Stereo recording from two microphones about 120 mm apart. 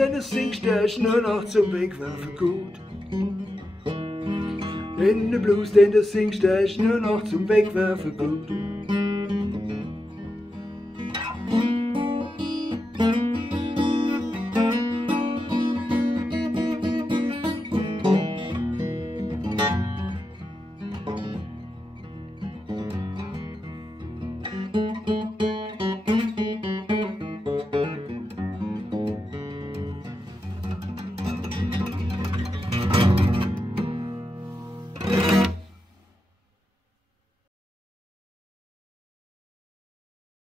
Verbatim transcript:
Den singste nur noch zum Wegwerfen gut. In den Blues, den du singst, der ist nur noch zum Wegwerfen gut.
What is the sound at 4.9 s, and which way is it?
Music, centre (ahead or behind).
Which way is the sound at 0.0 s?
Centre (ahead or behind).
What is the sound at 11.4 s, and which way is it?
Guitar, 40° right (ahead or behind).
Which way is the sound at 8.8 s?
40° right (ahead or behind).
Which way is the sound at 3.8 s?
45° right (ahead or behind).